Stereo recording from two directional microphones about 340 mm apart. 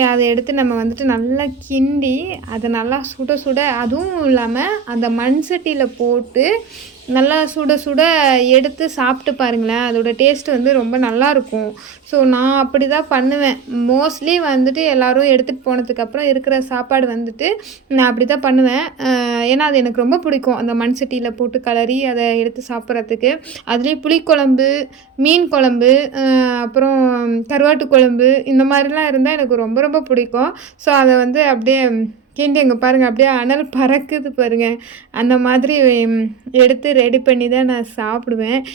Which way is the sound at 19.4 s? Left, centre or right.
Centre.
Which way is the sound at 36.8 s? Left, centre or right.
Right.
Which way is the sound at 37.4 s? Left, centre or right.
Centre.